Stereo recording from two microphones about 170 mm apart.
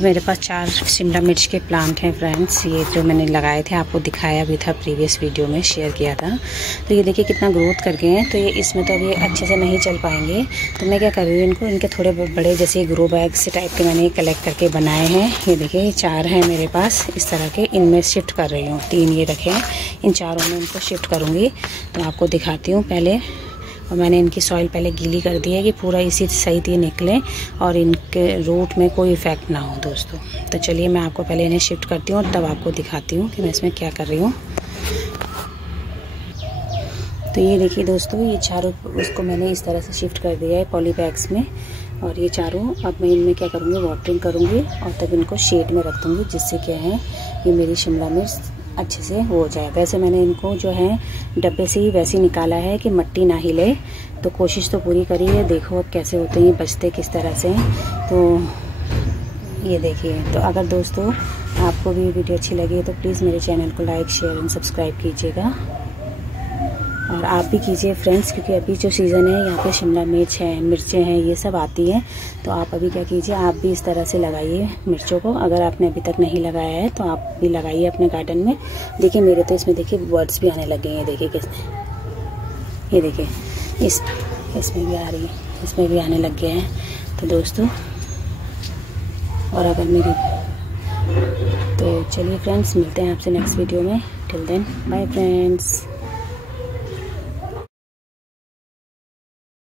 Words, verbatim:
मेरे पास चार शिमला मिर्च के प्लांट हैं फ्रेंड्स, ये जो मैंने लगाए थे आपको दिखाया भी था, प्रीवियस वीडियो में शेयर किया था। तो ये देखिए कितना ग्रोथ कर गए हैं। तो ये इसमें तो अभी अच्छे से नहीं चल पाएंगे, तो मैं क्या कर रही हूँ, इनको इनके थोड़े बड़े जैसे ग्रो बैग से टाइप के मैंने कलेक्ट करके बनाए हैं। ये देखिए चार हैं मेरे पास इस तरह के, इनमें शिफ्ट कर रही हूँ। तीन ये रखे हैं, इन चारों में इनको शिफ्ट करूँगी तो आपको दिखाती हूँ पहले। और मैंने इनकी सॉइल पहले गीली कर दी है कि पूरा इसी सहित ये निकले और इनके रूट में कोई इफ़ेक्ट ना हो दोस्तों। तो चलिए मैं आपको पहले इन्हें शिफ्ट करती हूँ और तब आपको दिखाती हूँ कि मैं इसमें क्या कर रही हूँ। तो ये देखिए दोस्तों, ये चारों उसको मैंने इस तरह से शिफ्ट कर दिया है पॉली बैग्स में। और ये चारों अब मैं इनमें क्या करूँगी, वाटरिंग करूँगी और तब इनको शेड में रख दूँगी, जिससे क्या है ये मेरी शिमला मिर्च अच्छे से हो जाए। वैसे मैंने इनको जो है डब्बे से ही वैसे ही निकाला है कि मिट्टी ना हिले, तो कोशिश तो पूरी करी है। देखो अब कैसे होते हैं, बचते किस तरह से। तो ये देखिए, तो अगर दोस्तों आपको भी वीडियो अच्छी लगी तो प्लीज़ मेरे चैनल को लाइक शेयर एंड सब्सक्राइब कीजिएगा। और आप भी कीजिए फ्रेंड्स, क्योंकि अभी जो सीज़न है यहाँ पे शिमला मिर्च है, मिर्चें हैं, ये सब आती हैं। तो आप अभी क्या कीजिए, आप भी इस तरह से लगाइए मिर्चों को। अगर आपने अभी तक नहीं लगाया है तो आप भी लगाइए अपने गार्डन में। देखिए मेरे तो इसमें देखिए बर्ड्स भी आने लगे हैं। देखिए किसने, ये देखिए इस इसमें भी आ रही है, इसमें भी आने लग गए हैं। तो दोस्तों, और अगर मेरी तो चलिए फ्रेंड्स, मिलते हैं आपसे नेक्स्ट वीडियो में। Till then bye friends.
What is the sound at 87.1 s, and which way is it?
Speech, 10° right (ahead or behind).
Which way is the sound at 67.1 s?
15° right (ahead or behind).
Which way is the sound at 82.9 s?
15° right (ahead or behind).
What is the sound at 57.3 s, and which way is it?
A woman's voice, 15° right (ahead or behind).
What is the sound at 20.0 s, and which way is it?
Speech, 5° right (ahead or behind).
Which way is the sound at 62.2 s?
15° right (ahead or behind).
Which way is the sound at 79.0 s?
20° right (ahead or behind).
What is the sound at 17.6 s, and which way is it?
Speech, 5° right (ahead or behind).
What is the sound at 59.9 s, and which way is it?
Speech, 15° right (ahead or behind).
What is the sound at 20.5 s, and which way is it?
Speech, 15° right (ahead or behind).